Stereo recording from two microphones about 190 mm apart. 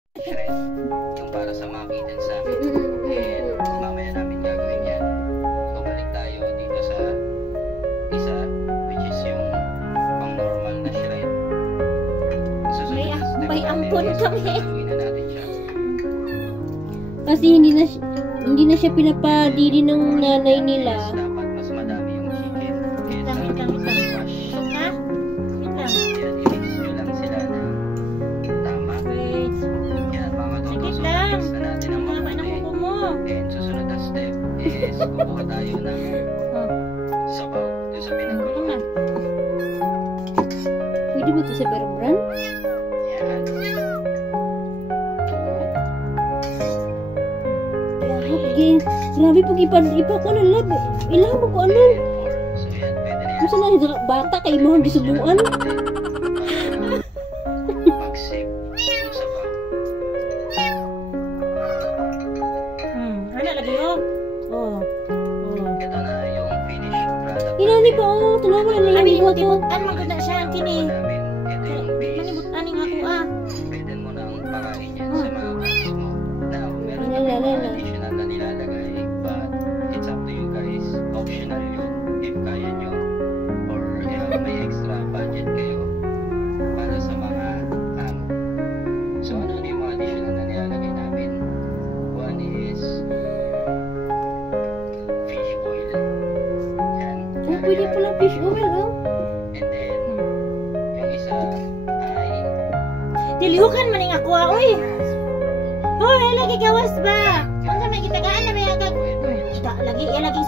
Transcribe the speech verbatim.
Yung para sa makita sa amin. And mamaya namin gagawin yan. So balik tayo dito sa isa, which is yung pang normal na shrine. May, may ampon kami. Na natin siya. Kasi hindi na, hindi na siya pinapadiri ng nanay nila. Dapat mas madami yung chicken. Kesa yung wash. Ha? Yan, i-mix nyo lang sila na tama. Wait. Yan, mga totos. So, mix na natin ang mabuti. And susunod na step is kukuha tayo ng sabaw. Yung sa pinagkulungan. Pwede ba ito sa Bear Brand? Yan. Okay. Grabe pag ipa ko na lab. Ilang mo ko ano. So yan, pwede na yan. Masa na bata kay mo ang gisubuan. Mag-sip yung sabaw. Hmm, ano lagi yun? Oh. Oh. Ito na yung finished product. Inani pa oh, tunawa na lang yung buhat ko. Ano maganda siya ang kini? Ito yung base. Ano nga ko ah. Pwede mo na ang pakain yan sa mga friends mo. Now, meron na mga additional na nilalagay, but it's up to you guys. Optional yun if kaya nyo or uh, may extra budget kayo para sa mga um, so ano na yung mga additional na nilalagay namin. One is fish oil. Yan. Oh, pwede pala fish oil oh. And then yung isa ay dilihukan man yung aqua oy. Oh, lagi gawas ba? Ang may gitagaan na may agad. Lagi, lagi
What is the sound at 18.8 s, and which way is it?
Music, centre (ahead or behind).